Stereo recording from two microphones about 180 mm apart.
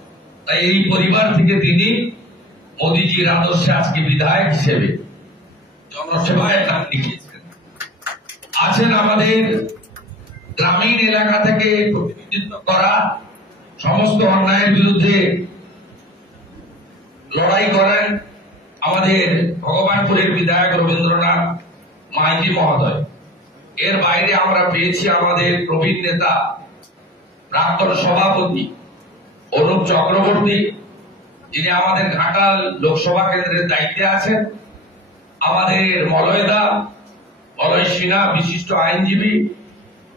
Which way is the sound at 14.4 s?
65° left (ahead or behind).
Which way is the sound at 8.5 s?
65° left (ahead or behind).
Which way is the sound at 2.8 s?
65° left (ahead or behind).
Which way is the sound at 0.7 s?
70° left (ahead or behind).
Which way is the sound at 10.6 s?
70° left (ahead or behind).